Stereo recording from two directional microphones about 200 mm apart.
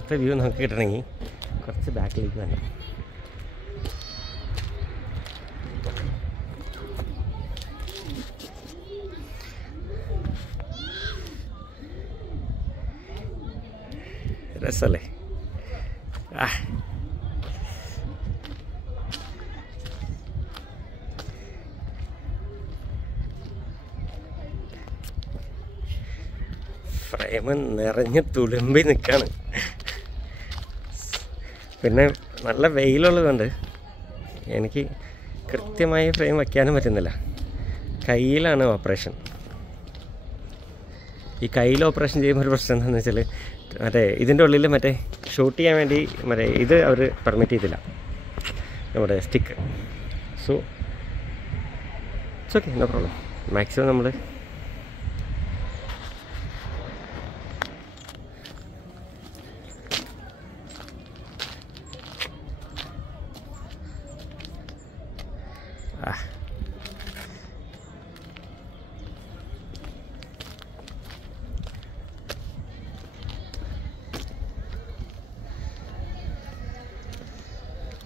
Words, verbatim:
View നമുക്ക് കിട്ടണമെങ്കിൽ കുറച്ച് ബാക്കിലേക്ക് വേണം. രസമല്ലേ? ആ ഫ്രെയിം നിറഞ്ഞ് തുളുമ്പി നിൽക്കുകയാണ്. പിന്നെ നല്ല വെയിലുള്ളതുകൊണ്ട് എനിക്ക് കൃത്യമായി ഫ്രെയിം വയ്ക്കാനും പറ്റുന്നില്ല. കയ്യിലാണ് ഓപ്പറേഷൻ. ഈ കയ്യിൽ ഓപ്പറേഷൻ ചെയ്യുമ്പോൾ ഒരു പ്രശ്നം എന്താണെന്ന് വെച്ചാൽ മറ്റേ ഇതിൻ്റെ ഉള്ളിൽ മറ്റേ ഷൂട്ട് ചെയ്യാൻ വേണ്ടി മറ്റേ ഇത് അവർ പെർമിറ്റ് ചെയ്തില്ല, നമ്മുടെ stick. So it's okay, no problem. Maximum നമ്മൾ ആ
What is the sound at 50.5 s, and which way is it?
Speech, centre (ahead or behind).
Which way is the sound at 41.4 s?
5° left (ahead or behind).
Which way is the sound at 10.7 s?
15° right (ahead or behind).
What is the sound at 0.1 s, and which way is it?
A man's voice, 5° left (ahead or behind).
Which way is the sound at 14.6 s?
5° left (ahead or behind).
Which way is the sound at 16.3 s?
5° left (ahead or behind).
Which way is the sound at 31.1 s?
Centre (ahead or behind).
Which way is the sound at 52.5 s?
10° right (ahead or behind).